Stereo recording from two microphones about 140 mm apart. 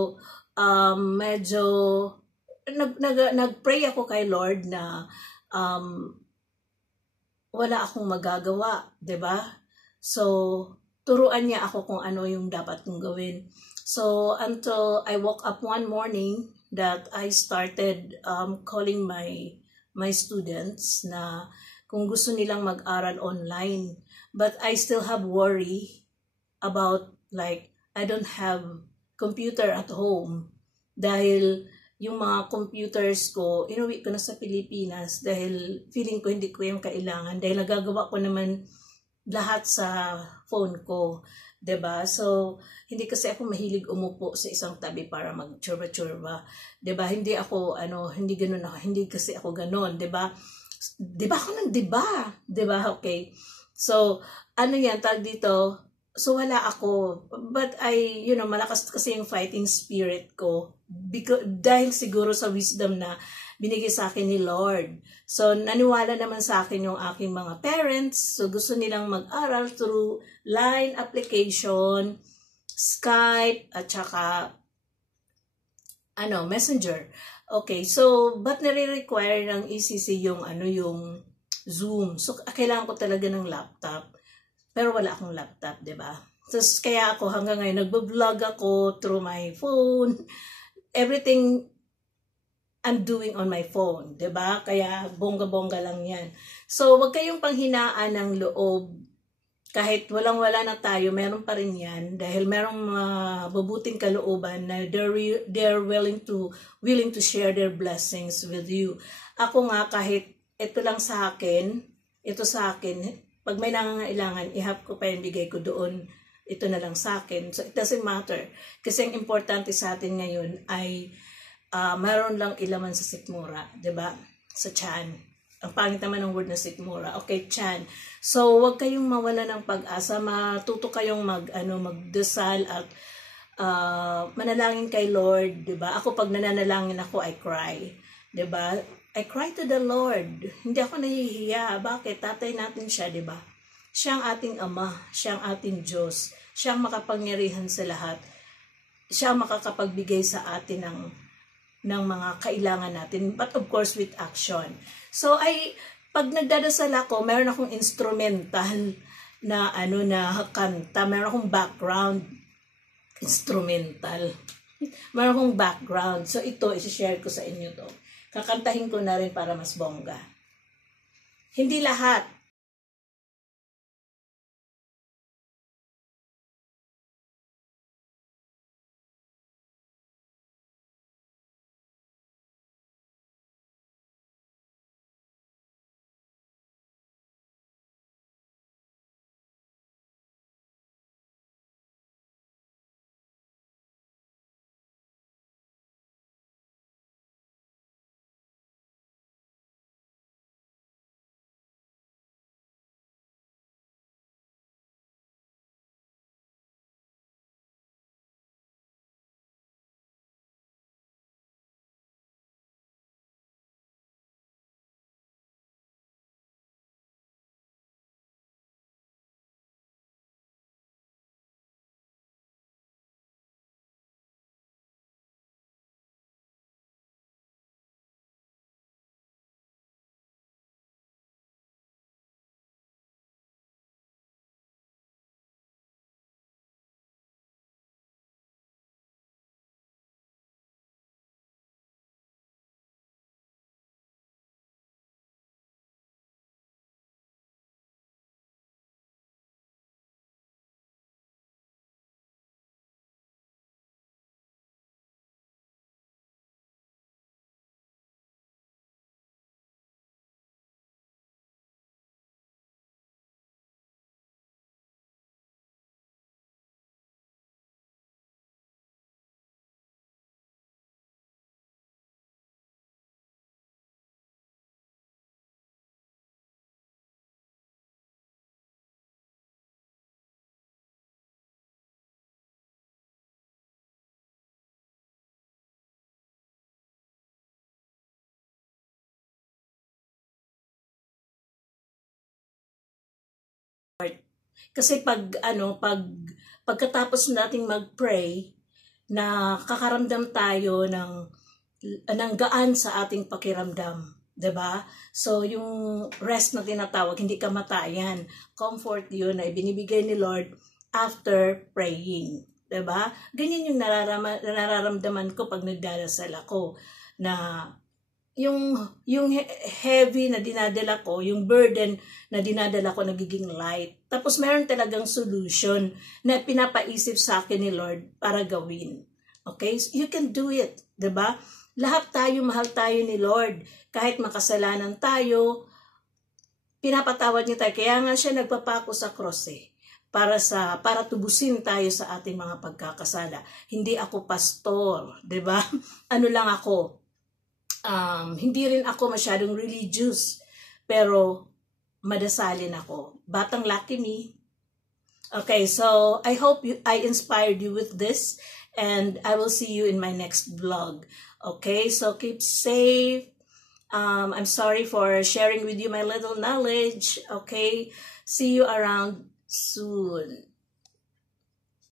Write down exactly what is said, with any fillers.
um, medyo nag, nag, nag-pray ako kay Lord na um, wala akong magagawa, 'di ba? So, turuan niya ako kung ano yung dapat kong gawin. So, until I woke up one morning that I started um, calling my my students na kung gusto nilang mag-aral online. But I still have worry about, like, I don't have computer at home. Dahil yung mga computers ko, inuwi ko na sa Pilipinas dahil feeling ko hindi ko yung kailangan. Dahil nagagawa ko naman lahat sa phone ko. Diba? So, hindi kasi ako mahilig umupo sa isang tabi para mag-churba-churba. Diba? Hindi ako, ano, hindi ganun ako. Hindi kasi ako ganun. Diba? Diba ako ng diba? Diba? Okay. So, ano yan, tag dito, so wala ako. But I, you know, malakas kasi yung fighting spirit ko. Because, dahil siguro sa wisdom na binigay sa akin ni Lord. So, naniwala naman sa akin yung aking mga parents. So, gusto nilang mag-aral through line application, Skype, at saka, ano, Messenger. Okay, so, but nare-require ng E C C yung, ano, yung Zoom. So, kailangan ko talaga ng laptop. Pero wala akong laptop, diba? So, kaya ako hanggang ngayon, nagbo-vlog ako through my phone. Everything I'm doing on my phone, 'di ba? Kaya bongga-bongga lang 'yan. So, wag kayong panghinaan ng loob. Kahit walang-wala na tayo, meron pa rin 'yan dahil merong mabubuting uh, kalooban na they're they're willing to willing to share their blessings with you. Ako nga kahit ito lang sa akin, ito sa akin, pag may nangangailangan, ihap ko pa yung bigay ko doon. Ito na lang sa akin. So, it doesn't matter. Kasi ang importante sa atin ngayon ay Uh, mayroon lang ilaman sa sikmura, diba? Sa tiyan. Ang pangit naman ng word na sikmura. Okay, tiyan. So, wag kayong mawala ng pag-asa. Matuto kayong mag, ano, magdasal at uh, manalangin kay Lord, diba? Ako, pag nananalangin ako, I cry. Diba? I cry to the Lord. Hindi ako nahihiya. Bakit? Tatay natin siya, diba? Siya ang ating Ama. Siya ang ating Diyos. Siya ang makapangyarihan sa lahat. Siya ang makakapagbigay sa atin ng ng mga kailangan natin, but of course with action. So ay pag nagdadasal ako, meron akong instrumental na ano na kanta, meron akong background instrumental. Meron akong background. So ito i-share ko sa inyo to. Kakantahin ko na rin para mas bongga. Hindi lahat Kasi pag ano pag pagkatapos nating mag-pray na kakaramdam tayo ng ng gaan sa ating pakiramdam, 'di ba? So yung rest na tinatawag, hindi kamatayan, comfort 'yun na ibinibigay ni Lord after praying, 'di ba? Ganyan yung nararam nararamdaman ko pag nagdarasal ako, na yung yung heavy na dinadala ko, yung burden na dinadala ko nagiging light. Tapos meron talagang solution na pinapaisip sa akin ni Lord para gawin. Okay? So you can do it, 'di ba? Lahat tayo, mahal tayo ni Lord. Kahit makasalanan tayo, pinapatawad niya tayo. Kaya nga siya nagpapako sa cross eh, para sa para tubusin tayo sa ating mga pagkakasala. Hindi ako pastor, 'di ba? Ano lang ako. Um, hindi rin ako masyadong religious, pero madasalin ako. Batang lucky me. Okay, so I hope you, I inspired you with this, and I will see you in my next vlog. Okay, so keep safe. Um, I'm sorry for sharing with you my little knowledge. Okay, see you around soon.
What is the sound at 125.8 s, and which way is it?
Speech, 15° left (ahead or behind).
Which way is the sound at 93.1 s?
20° left (ahead or behind).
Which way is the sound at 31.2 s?
20° left (ahead or behind).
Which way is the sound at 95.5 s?
15° left (ahead or behind).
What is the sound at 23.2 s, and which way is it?
Speech, 20° left (ahead or behind).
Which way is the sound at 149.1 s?
20° left (ahead or behind).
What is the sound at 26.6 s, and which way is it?
A woman's voice, 20° left (ahead or behind).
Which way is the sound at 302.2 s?
10° left (ahead or behind).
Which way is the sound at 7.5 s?
20° left (ahead or behind).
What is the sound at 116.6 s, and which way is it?
Speech, 20° left (ahead or behind).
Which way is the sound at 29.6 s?
20° left (ahead or behind).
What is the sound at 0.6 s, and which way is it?
Speech, 20° left (ahead or behind).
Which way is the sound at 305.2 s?
20° left (ahead or behind).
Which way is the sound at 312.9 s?
15° left (ahead or behind).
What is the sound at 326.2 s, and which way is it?
Speech, 20° left (ahead or behind).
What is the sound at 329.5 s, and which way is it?
Speech, 15° left (ahead or behind).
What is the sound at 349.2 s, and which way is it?
Speech, 20° left (ahead or behind).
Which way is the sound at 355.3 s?
15° left (ahead or behind).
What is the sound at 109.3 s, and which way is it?
A woman's voice, 15° left (ahead or behind).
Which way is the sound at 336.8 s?
15° left (ahead or behind).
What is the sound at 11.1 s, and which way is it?
Speech, 20° left (ahead or behind).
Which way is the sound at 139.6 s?
20° left (ahead or behind).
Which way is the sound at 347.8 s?
15° left (ahead or behind).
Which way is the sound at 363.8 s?
15° left (ahead or behind).